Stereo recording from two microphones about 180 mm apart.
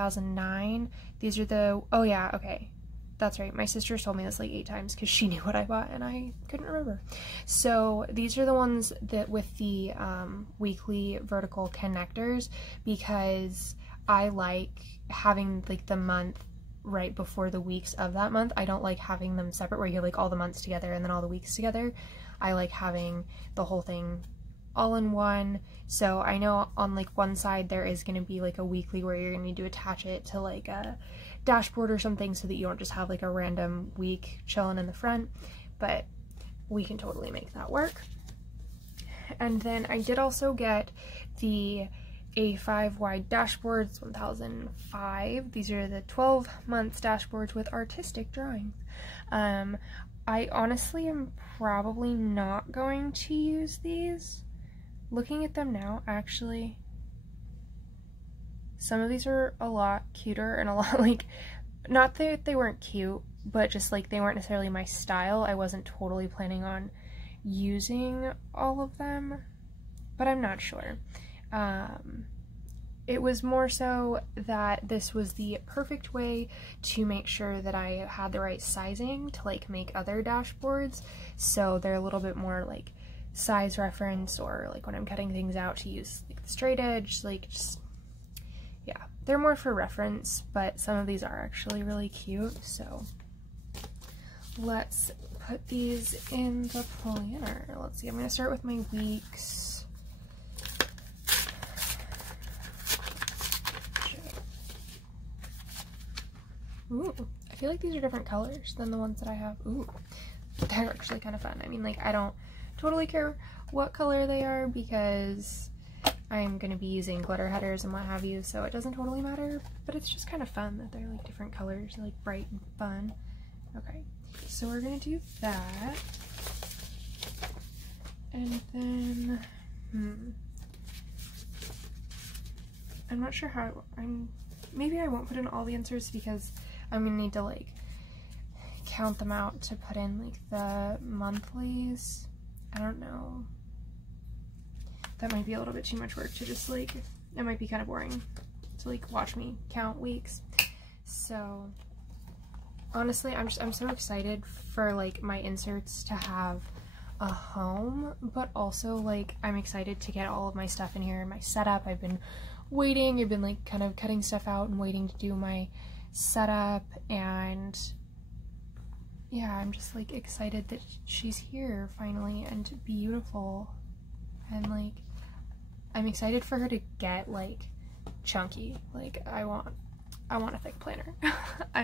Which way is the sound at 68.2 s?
10° right (ahead or behind).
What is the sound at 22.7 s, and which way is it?
A woman's voice, 20° right (ahead or behind).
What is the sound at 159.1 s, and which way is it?
A woman's voice, 15° right (ahead or behind).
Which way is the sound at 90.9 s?
15° right (ahead or behind).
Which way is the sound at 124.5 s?
15° right (ahead or behind).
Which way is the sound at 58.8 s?
10° right (ahead or behind).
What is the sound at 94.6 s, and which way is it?
Speech, 15° right (ahead or behind).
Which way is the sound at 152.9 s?
15° right (ahead or behind).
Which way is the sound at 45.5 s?
15° right (ahead or behind).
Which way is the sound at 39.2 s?
10° right (ahead or behind).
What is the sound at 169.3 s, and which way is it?
A woman's voice, 20° right (ahead or behind).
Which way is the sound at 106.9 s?
15° right (ahead or behind).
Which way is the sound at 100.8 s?
10° right (ahead or behind).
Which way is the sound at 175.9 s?
20° right (ahead or behind).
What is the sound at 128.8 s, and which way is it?
Speech, 15° right (ahead or behind).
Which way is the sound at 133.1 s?
15° right (ahead or behind).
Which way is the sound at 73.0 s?
15° right (ahead or behind).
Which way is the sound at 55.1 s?
10° right (ahead or behind).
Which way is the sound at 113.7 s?
15° right (ahead or behind).